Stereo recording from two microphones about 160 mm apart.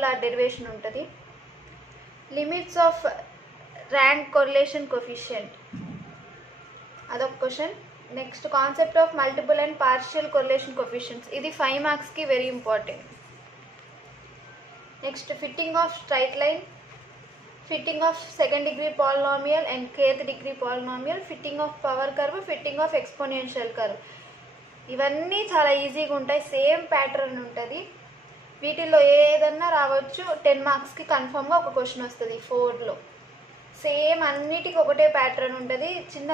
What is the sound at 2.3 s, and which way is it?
A woman's voice, 20° right (ahead or behind).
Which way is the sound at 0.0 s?
15° right (ahead or behind).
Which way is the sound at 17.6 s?
25° right (ahead or behind).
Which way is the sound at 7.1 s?
20° right (ahead or behind).